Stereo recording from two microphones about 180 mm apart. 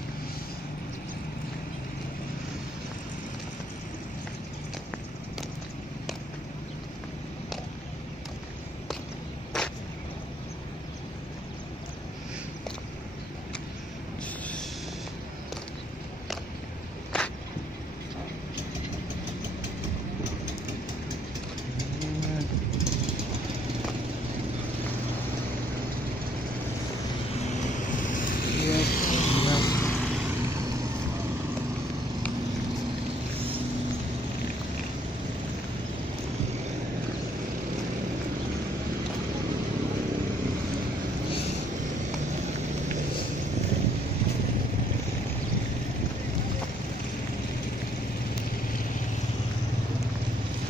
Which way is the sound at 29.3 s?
30° left (ahead or behind).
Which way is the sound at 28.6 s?
60° left (ahead or behind).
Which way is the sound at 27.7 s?
45° left (ahead or behind).